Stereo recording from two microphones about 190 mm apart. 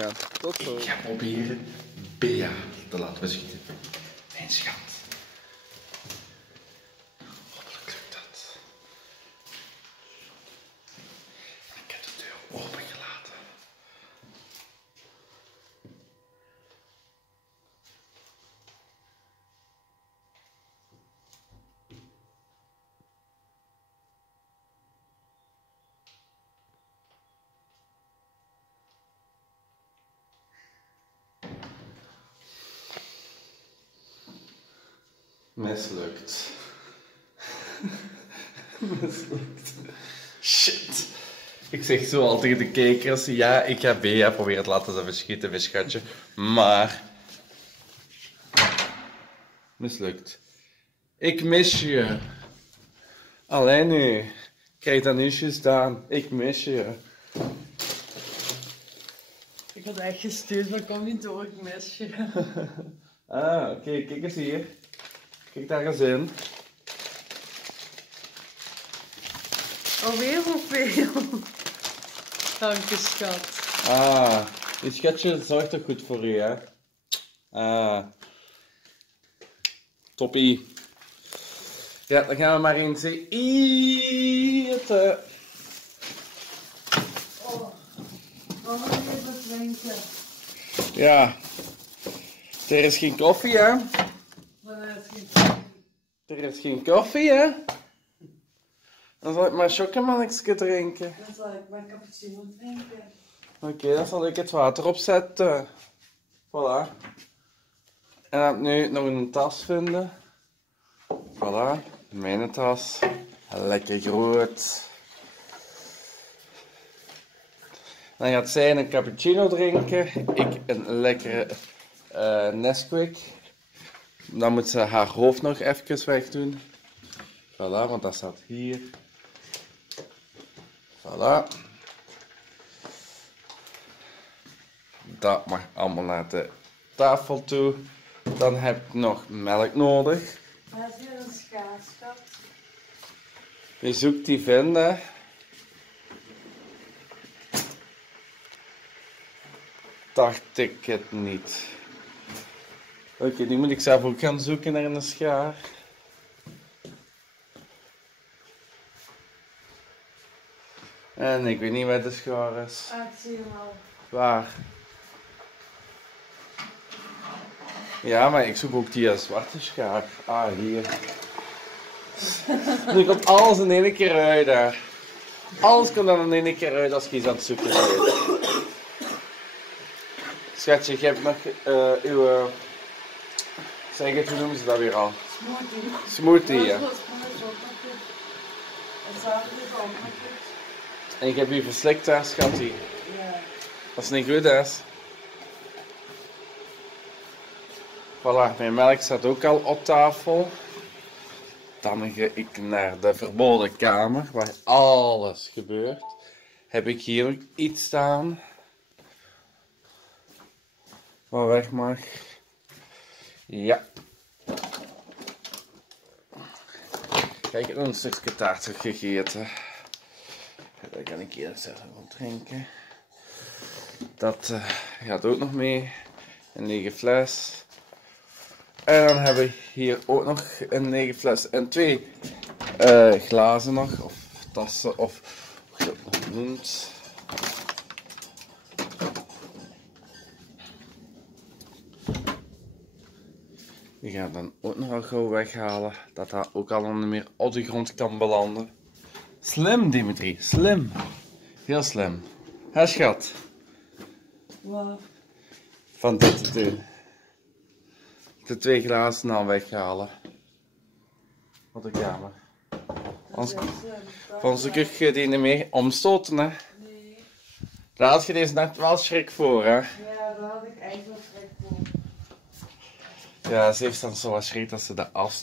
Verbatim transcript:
Ja, tot zo. Ik ga proberen Bea te laten beschieten. Mijn schat. Hopelijk lukt dat. Ik heb de deur opengelaten. Mislukt. Mislukt. Shit. Ik zeg zo al tegen de kijkers, ja, ik ga Bea proberen te laten ze verschieten, visschatje. Maar... mislukt. Ik mis je. Alleen nu. Krijg dat nu gedaan. Ik mis je. Ik had echt gestuurd, maar kom niet door, ik mis je. Ah, oké, okay, kijk eens hier. Kijk daar eens in. Alweer hoeveel? Dank je, schat. Ah, je schatje zorgt toch goed voor u, hè? Ah. Toppie. Ja, dan gaan we maar eens eten. Oh, oh even drinken. Ja. Er is geen koffie, hè? Er is geen koffie. Er is geen koffie, hè? Dan zal ik maar chocomilkje drinken. Dan zal ik maar cappuccino drinken. Oké, okay, dan zal ik het water opzetten. Voilà. En dan nu nog een tas vinden. Voilà, mijn tas. Lekker groot. Dan gaat zij een cappuccino drinken. Ik een lekkere uh, Nesquik. Dan moet ze haar hoofd nog even wegdoen. Voilà, want dat staat hier. Voilà. Dat mag allemaal naar de tafel toe. Dan heb ik nog melk nodig. Hij is hier een schaar, schat. Je zoekt die vinden. Dacht ik het niet. Oké, okay, nu moet ik zelf ook gaan zoeken naar een schaar. En ik weet niet waar de schaar is. Ah, ik zie hem al. Waar? Ja, maar ik zoek ook die zwarte schaar. Ah, hier. Nu komt alles in één keer uit daar. Alles komt dan in één keer uit als je iets aan het zoeken bent. Schatje, je hebt nog uh, uw... Uh, zeg het, hoe noemen ze dat weer al? Smoothie. Smoothie, ja. En ik heb hier verslikt daar, schatje. Ja. Dat is niet goed, hè? Voilà, mijn melk staat ook al op tafel. Dan ga ik naar de verboden kamer, waar alles gebeurt. Heb ik hier nog iets staan? Wat weg mag. Ja. Kijk, ik heb nog een stukje taart gegeten. Dat kan ik hier zelf wel drinken. Dat uh, gaat ook nog mee. Een lege fles. En dan hebben we hier ook nog een lege fles en twee uh, glazen nog, of tassen, of hoe je dat nog noemt. Die gaan we dan ook nog al gauw weghalen, dat dat ook al niet meer op de grond kan belanden. Slim, Dimitri, slim. Heel slim. Hè, schat? Wat? Van dit te doen. De twee glazen al weghalen. Op de kamer. Ons, onze kuch die niet meer omstoten, hè? Nee. Daar had je deze nacht wel schrik voor, hè? Ja, daar had ik echt wel schrik voor. Ja, ze heeft dan zo wat schrik dat ze de as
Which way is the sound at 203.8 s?
15° left (ahead or behind).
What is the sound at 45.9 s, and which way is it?
Speech, centre (ahead or behind).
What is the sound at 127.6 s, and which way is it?
A man's voice, 25° left (ahead or behind).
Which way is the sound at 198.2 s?
Centre (ahead or behind).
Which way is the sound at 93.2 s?
15° left (ahead or behind).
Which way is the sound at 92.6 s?
45° left (ahead or behind).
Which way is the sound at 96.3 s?
25° left (ahead or behind).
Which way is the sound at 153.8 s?
5° left (ahead or behind).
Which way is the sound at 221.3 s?
15° right (ahead or behind).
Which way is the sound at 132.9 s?
Centre (ahead or behind).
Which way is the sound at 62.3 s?
20° right (ahead or behind).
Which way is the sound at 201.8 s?
10° left (ahead or behind).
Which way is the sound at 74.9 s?
35° left (ahead or behind).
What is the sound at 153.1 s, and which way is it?
Speech, 10° right (ahead or behind).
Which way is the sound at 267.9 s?
5° left (ahead or behind).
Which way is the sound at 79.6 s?
30° left (ahead or behind).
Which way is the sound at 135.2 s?
5° left (ahead or behind).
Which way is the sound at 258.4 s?
5° left (ahead or behind).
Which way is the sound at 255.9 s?
10° right (ahead or behind).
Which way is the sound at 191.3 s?
5° right (ahead or behind).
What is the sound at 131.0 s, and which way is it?
Speech, 20° left (ahead or behind).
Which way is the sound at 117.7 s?
Centre (ahead or behind).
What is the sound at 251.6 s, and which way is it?
Speech, centre (ahead or behind).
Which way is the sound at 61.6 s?
5° left (ahead or behind).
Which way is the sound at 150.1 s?
10° right (ahead or behind).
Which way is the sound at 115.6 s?
15° left (ahead or behind).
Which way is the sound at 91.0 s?
45° left (ahead or behind).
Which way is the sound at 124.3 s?
5° left (ahead or behind).